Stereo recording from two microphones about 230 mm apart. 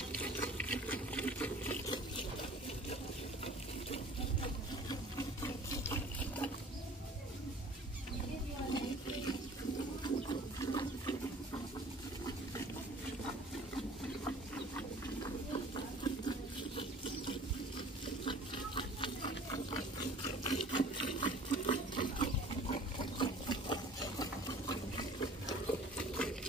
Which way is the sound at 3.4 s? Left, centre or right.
Left.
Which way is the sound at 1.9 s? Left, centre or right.
Left.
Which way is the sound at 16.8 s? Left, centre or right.
Left.